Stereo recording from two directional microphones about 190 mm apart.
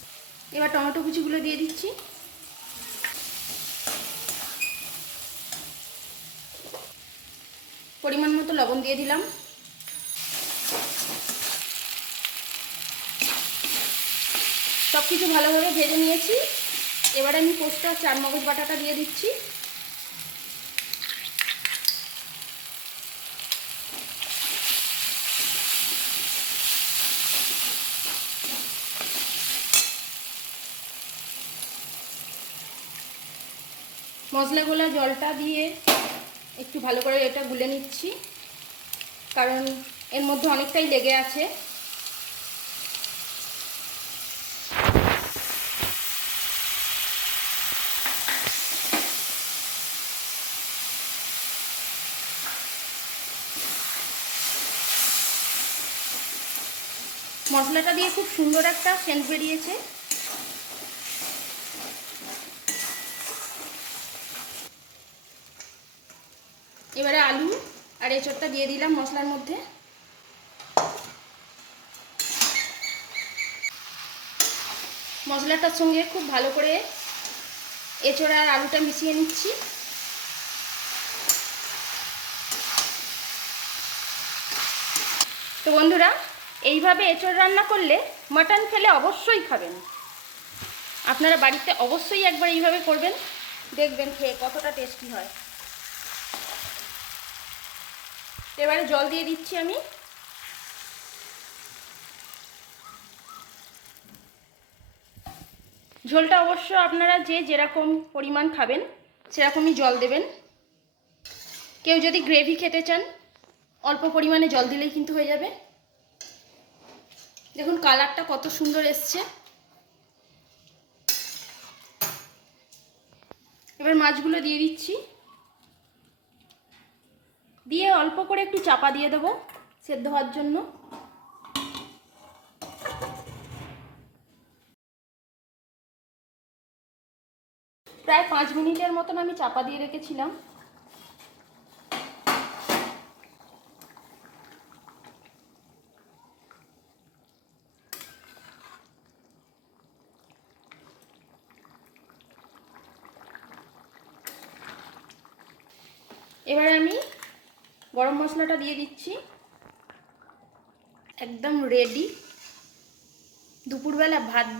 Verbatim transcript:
এবার টমেটো কুচিগুলো দিয়ে দিচ্ছি। পরিমাণ মতো লবণ দিয়ে দিলাম। সব কিছু ভালোভাবে ভেজে নিয়েছি। এবারে আমি পোস্ত আর চারমগজ বাটাটা দিয়ে দিচ্ছি। মশলা গোলা জলটা দিয়ে একটু ভালো করে এটা গুলে নিচ্ছি, কারণ এর মধ্যে অনেকটাই লেগে আছে। মশলাটা দিয়ে খুব সুন্দর একটা সেন্ট বেরিয়েছে। এবারে আলু আর এঁচোড়টা দিয়ে দিলাম মশলার মধ্যে। মশলাটার সঙ্গে খুব ভালো করে এঁচোড় আর আলুটা মিশিয়ে নিচ্ছি। তো বন্ধুরা, এইভাবে এঁচোড় রান্না করলে মাটন খেলে অবশ্যই খাবেন। আপনারা বাড়িতে অবশ্যই একবার এইভাবে করবেন, দেখবেন খেয়ে কতটা টেস্টি হয়। এবারে জল দিয়ে দিচ্ছি আমি। ঝোলটা অবশ্য আপনারা যে যেরকম পরিমাণ খাবেন সেরকমই জল দেবেন। কেউ যদি গ্রেভি খেতে চান অল্প পরিমাণে জল দিলেই কিন্তু হয়ে যাবে। দেখুন কালারটা কত সুন্দর এসছে। এবার মাছগুলো দিয়ে দিচ্ছি, দিয়ে অল্প করে একটু চাপা দিয়ে দেবো সেদ্ধ হওয়ার জন্য। প্রায় পাঁচ মিনিটের মতন আমি চাপা দিয়ে রেখেছিলাম। এবারে আমি গরম মশলাটা দিয়ে দিচ্ছি। একদম রেডি দুপুরবেলা ভাত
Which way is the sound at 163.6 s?
45° right (ahead or behind).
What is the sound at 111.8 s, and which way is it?
A woman's voice, 40° right (ahead or behind).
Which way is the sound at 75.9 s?
45° right (ahead or behind).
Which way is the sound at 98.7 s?
35° right (ahead or behind).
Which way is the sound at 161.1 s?
50° right (ahead or behind).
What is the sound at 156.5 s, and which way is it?
A woman's voice, 40° right (ahead or behind).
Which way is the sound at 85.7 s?
40° right (ahead or behind).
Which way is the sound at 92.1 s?
45° right (ahead or behind).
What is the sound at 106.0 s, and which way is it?
A woman's voice, 40° right (ahead or behind).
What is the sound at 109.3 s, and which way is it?
A woman's voice, 45° right (ahead or behind).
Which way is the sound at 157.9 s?
35° right (ahead or behind).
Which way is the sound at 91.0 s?
40° right (ahead or behind).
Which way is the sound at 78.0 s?
45° right (ahead or behind).